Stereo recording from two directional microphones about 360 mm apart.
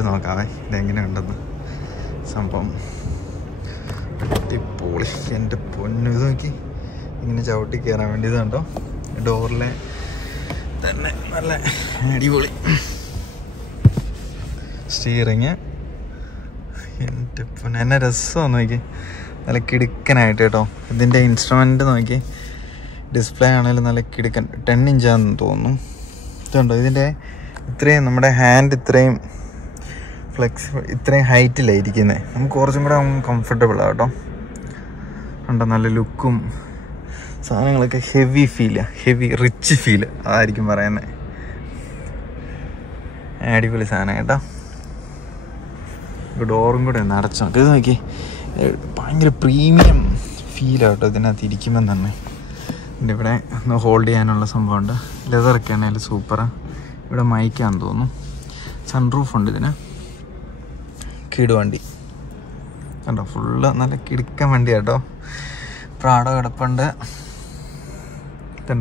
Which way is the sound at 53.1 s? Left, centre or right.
Centre.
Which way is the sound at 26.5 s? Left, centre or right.
Centre.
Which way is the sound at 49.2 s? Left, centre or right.
Left.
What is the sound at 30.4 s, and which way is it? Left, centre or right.
Speech, centre.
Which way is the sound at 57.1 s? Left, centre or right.
Centre.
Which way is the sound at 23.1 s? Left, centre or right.
Centre.